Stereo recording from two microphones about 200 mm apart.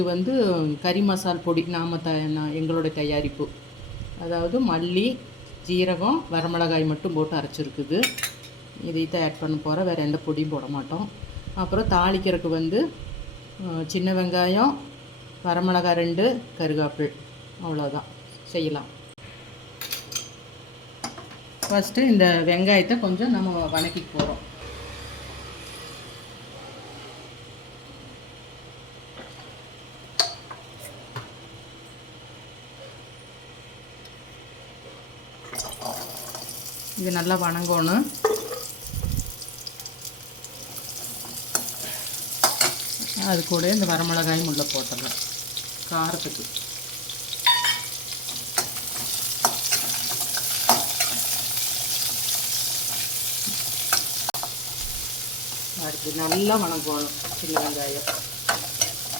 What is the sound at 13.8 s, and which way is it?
Speech, 35° left (ahead or behind).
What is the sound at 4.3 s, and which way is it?
Speech, 35° left (ahead or behind).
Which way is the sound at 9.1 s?
30° left (ahead or behind).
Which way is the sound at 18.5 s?
30° left (ahead or behind).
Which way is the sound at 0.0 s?
35° left (ahead or behind).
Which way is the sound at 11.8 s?
35° left (ahead or behind).